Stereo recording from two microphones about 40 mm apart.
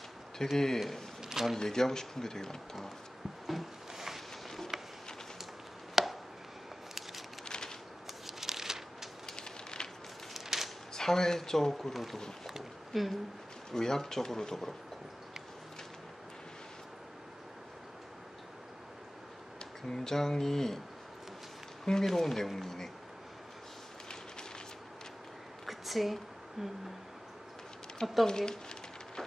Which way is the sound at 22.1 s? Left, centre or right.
Centre.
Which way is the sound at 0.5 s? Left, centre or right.
Centre.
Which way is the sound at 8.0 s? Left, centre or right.
Centre.